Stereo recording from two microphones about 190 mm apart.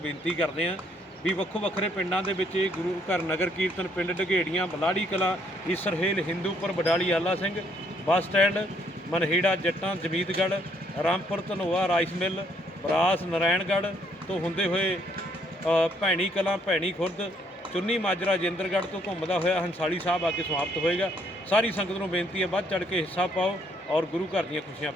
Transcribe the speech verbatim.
ਬੇਨਤੀ ਕਰਦੇ ਹਾਂ ਵੀ ਵੱਖੋ ਵੱਖਰੇ ਪਿੰਡਾਂ ਦੇ ਵਿੱਚ ਗੁਰੂ ਘਰ ਨਗਰ ਕੀਰਤਨ ਪਿੰਡ ਢਗੇੜੀਆਂ, ਬਲਾੜੀ ਕਲਾਂ, ਈਸਰਹੇਲ, ਹਿੰਦੂਪੁਰ, ਬਡਾਲੀ, ਆਲਾ ਸਿੰਘ, ਬੱਸ ਸਟੈਂਡ, ਮਨਹੇੜਾ, ਜੱਟਾਂ, ਜਮੀਦਗੜ੍ਹ, Rampur, Dhanoa, rice mill, brass, Narayangarh ਤੋਂ ਹੁੰਦੇ ਹੋਏ ਭੈਣੀ ਕਲਾਂ, ਭੈਣੀ ਖੁਰਦ, ਚੁੰਨੀ ਮਾਜਰਾ, ਜਿੰਦਰਗੜ੍ਹ ਤੋਂ ਘੁੰਮਦਾ ਹੋਇਆ ਹੰਸਾਲੀ ਸਾਹਿਬ ਆ ਕੇ ਸਮਾਪਤ ਹੋਏਗਾ। ਸਾਰੀ ਸੰਗਤ ਨੂੰ ਬੇਨਤੀ ਹੈ ਵੱਧ ਚੜ੍ਹ ਕੇ ਹਿੱਸਾ ਪਾਓ ਔਰ ਗੁਰੂ ਘਰ ਦੀਆਂ ਖੁਸ਼ੀਆਂ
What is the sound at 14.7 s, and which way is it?
Speech, 10° left (ahead or behind).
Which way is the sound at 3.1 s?
10° left (ahead or behind).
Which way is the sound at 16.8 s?
30° left (ahead or behind).